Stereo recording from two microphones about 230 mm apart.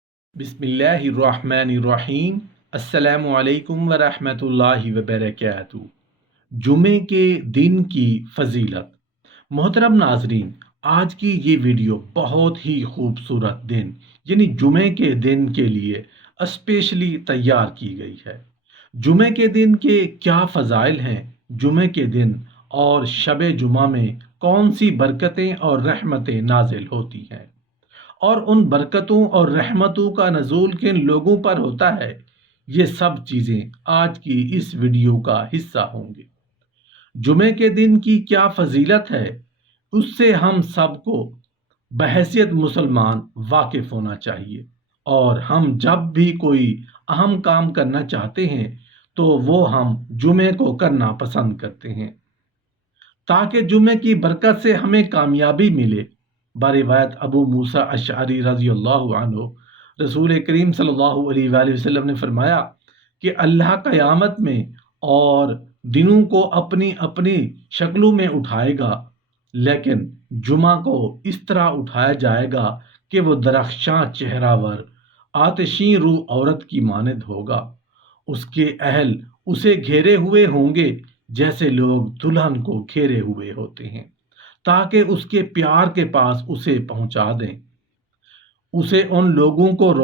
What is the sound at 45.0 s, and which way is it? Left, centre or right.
Speech, right.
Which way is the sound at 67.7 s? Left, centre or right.
Right.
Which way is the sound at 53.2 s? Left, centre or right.
Right.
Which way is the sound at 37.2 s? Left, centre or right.
Right.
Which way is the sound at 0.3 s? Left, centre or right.
Right.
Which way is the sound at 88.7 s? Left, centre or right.
Right.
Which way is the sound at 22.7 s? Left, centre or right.
Right.